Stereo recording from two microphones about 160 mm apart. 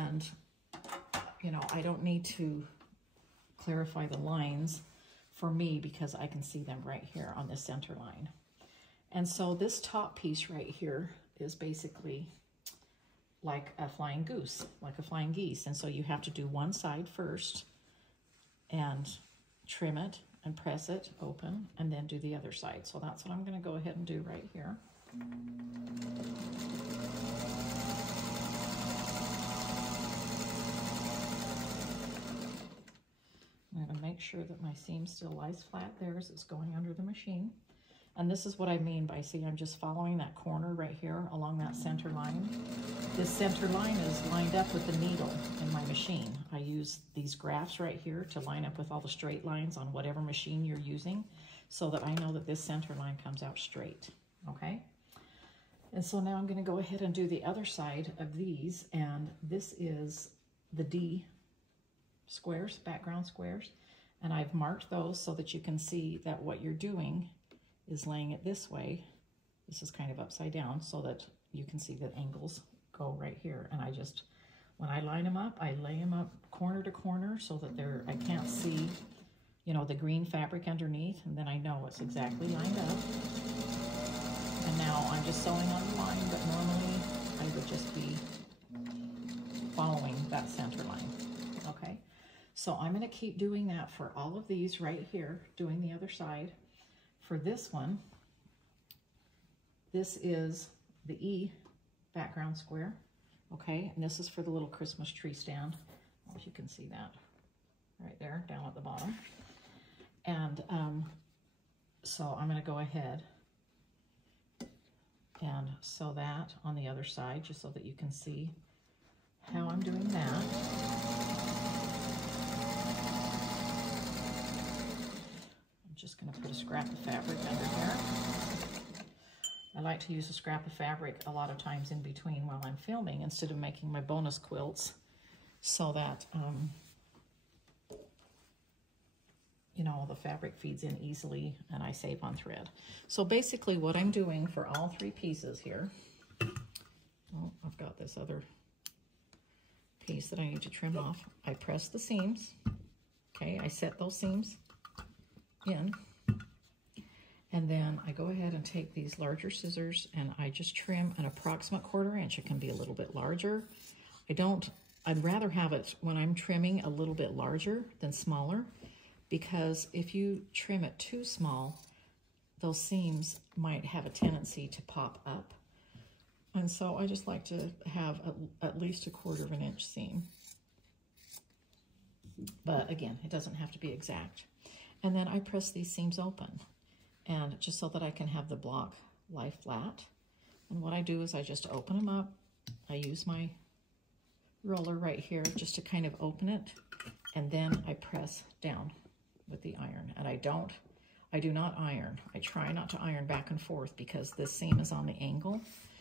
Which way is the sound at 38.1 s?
45° right (ahead or behind).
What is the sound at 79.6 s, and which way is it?
Speech, 40° right (ahead or behind).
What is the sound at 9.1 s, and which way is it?
Speech, 45° right (ahead or behind).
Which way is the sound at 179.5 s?
55° right (ahead or behind).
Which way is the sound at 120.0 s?
5° right (ahead or behind).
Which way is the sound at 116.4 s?
35° right (ahead or behind).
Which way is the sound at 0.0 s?
75° right (ahead or behind).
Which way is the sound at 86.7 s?
Centre (ahead or behind).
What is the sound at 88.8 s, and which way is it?
Sewing machine, 25° right (ahead or behind).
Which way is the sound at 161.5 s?
60° right (ahead or behind).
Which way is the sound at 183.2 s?
65° right (ahead or behind).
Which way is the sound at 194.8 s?
55° right (ahead or behind).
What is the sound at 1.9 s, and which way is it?
Speech, 70° right (ahead or behind).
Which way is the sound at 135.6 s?
50° right (ahead or behind).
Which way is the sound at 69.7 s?
50° right (ahead or behind).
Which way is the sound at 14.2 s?
45° right (ahead or behind).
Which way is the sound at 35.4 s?
30° right (ahead or behind).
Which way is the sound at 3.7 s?
45° right (ahead or behind).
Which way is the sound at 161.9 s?
45° right (ahead or behind).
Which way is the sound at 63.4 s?
25° right (ahead or behind).